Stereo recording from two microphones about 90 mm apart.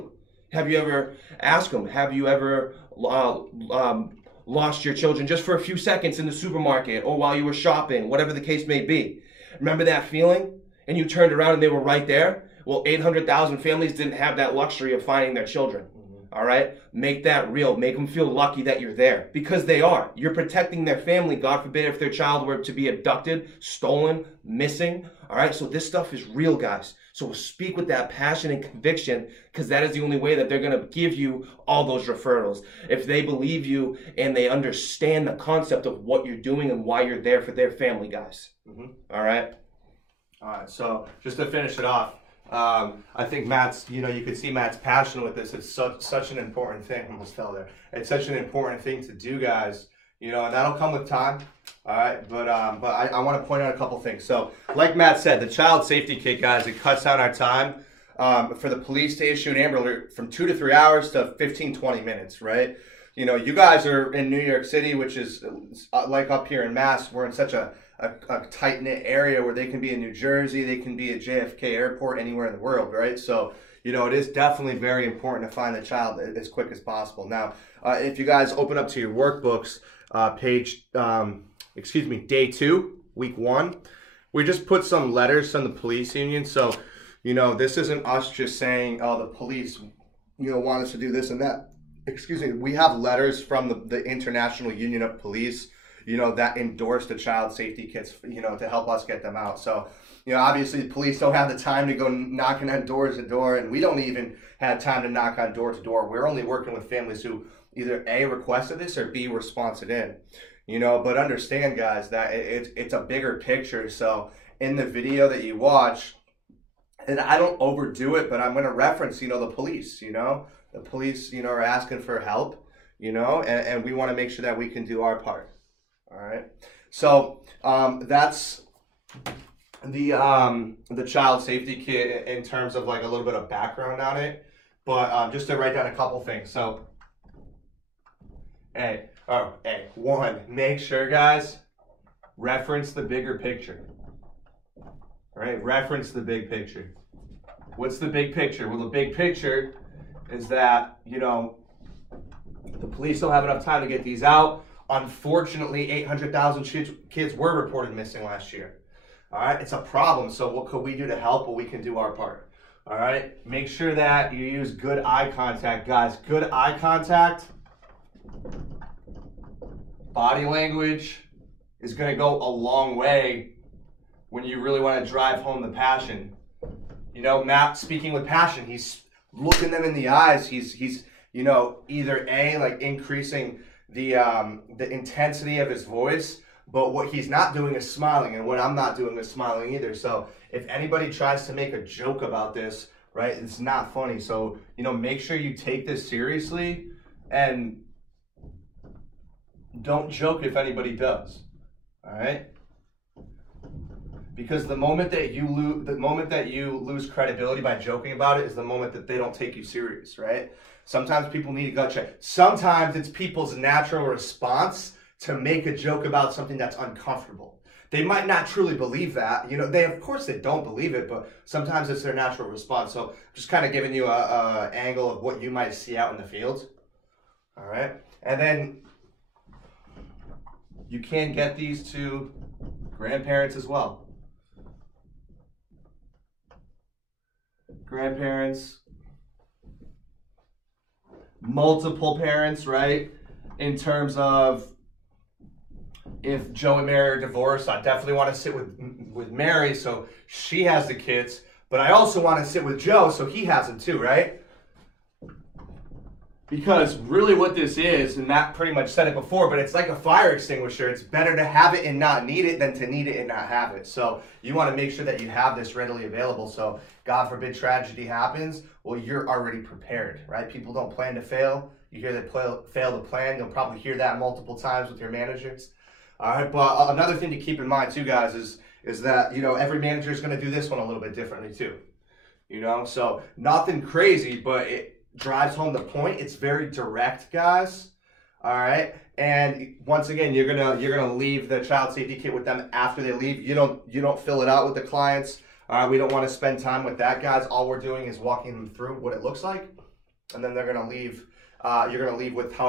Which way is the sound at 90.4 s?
25° right (ahead or behind).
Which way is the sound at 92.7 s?
25° right (ahead or behind).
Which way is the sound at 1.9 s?
15° right (ahead or behind).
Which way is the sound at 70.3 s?
25° right (ahead or behind).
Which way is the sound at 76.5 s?
25° right (ahead or behind).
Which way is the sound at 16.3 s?
20° right (ahead or behind).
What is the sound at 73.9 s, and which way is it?
Speech, 30° right (ahead or behind).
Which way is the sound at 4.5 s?
20° right (ahead or behind).